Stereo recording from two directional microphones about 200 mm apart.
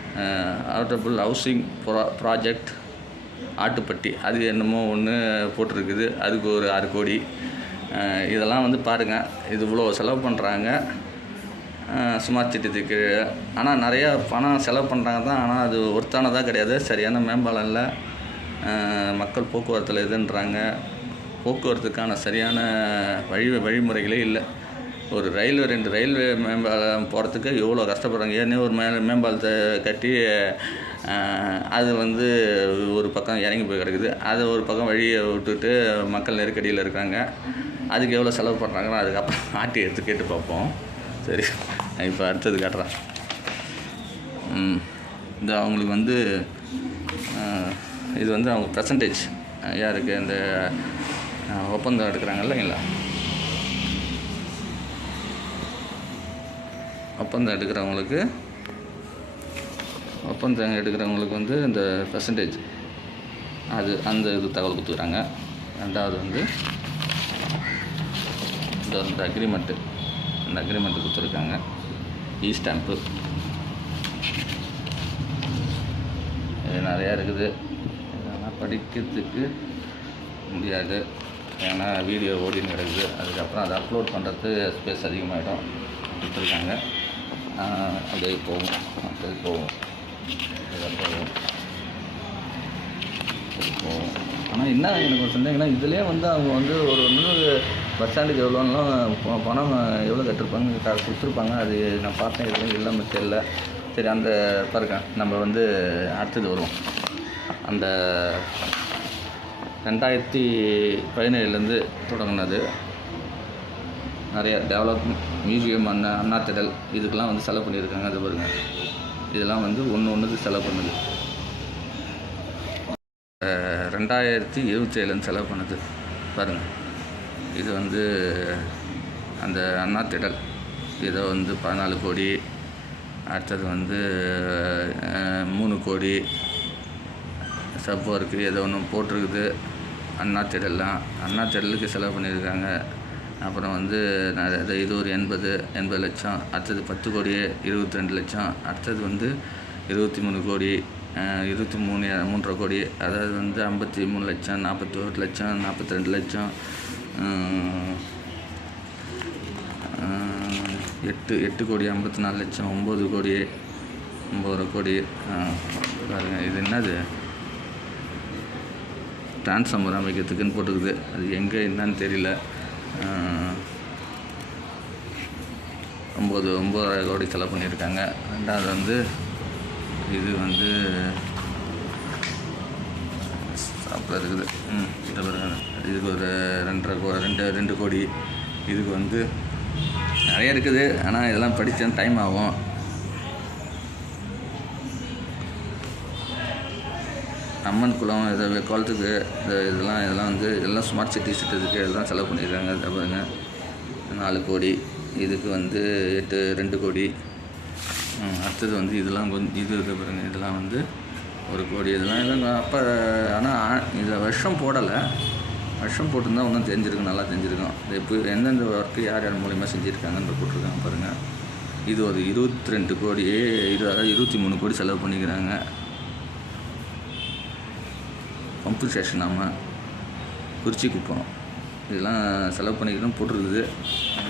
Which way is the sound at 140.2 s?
Centre (ahead or behind).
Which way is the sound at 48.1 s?
Centre (ahead or behind).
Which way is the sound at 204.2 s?
5° left (ahead or behind).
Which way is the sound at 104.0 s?
10° right (ahead or behind).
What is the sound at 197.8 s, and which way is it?
A man's voice, 5° left (ahead or behind).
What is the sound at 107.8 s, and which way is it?
Speech, 15° right (ahead or behind).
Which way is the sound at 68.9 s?
5° right (ahead or behind).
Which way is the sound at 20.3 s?
5° right (ahead or behind).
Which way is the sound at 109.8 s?
15° right (ahead or behind).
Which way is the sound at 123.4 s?
Centre (ahead or behind).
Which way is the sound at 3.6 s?
Centre (ahead or behind).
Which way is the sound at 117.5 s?
25° right (ahead or behind).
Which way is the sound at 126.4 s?
Centre (ahead or behind).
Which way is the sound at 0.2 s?
5° right (ahead or behind).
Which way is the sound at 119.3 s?
10° right (ahead or behind).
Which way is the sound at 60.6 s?
5° right (ahead or behind).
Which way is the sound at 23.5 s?
Centre (ahead or behind).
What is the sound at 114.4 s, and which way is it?
A man's voice, 20° right (ahead or behind).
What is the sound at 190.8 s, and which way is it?
Speech, centre (ahead or behind).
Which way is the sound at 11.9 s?
Centre (ahead or behind).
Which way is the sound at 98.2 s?
5° right (ahead or behind).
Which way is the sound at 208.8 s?
Centre (ahead or behind).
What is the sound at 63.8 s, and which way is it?
A man's voice, 5° right (ahead or behind).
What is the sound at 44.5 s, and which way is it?
A man's voice, 5° left (ahead or behind).